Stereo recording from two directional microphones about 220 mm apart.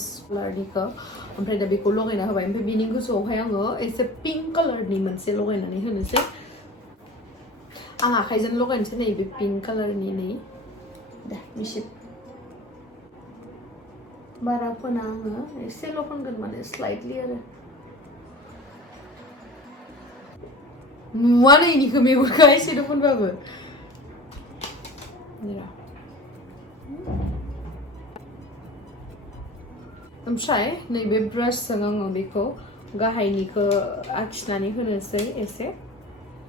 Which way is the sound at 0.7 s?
15° left (ahead or behind).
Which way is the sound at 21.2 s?
15° left (ahead or behind).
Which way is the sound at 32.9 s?
25° left (ahead or behind).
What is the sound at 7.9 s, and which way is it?
A woman's voice, 20° left (ahead or behind).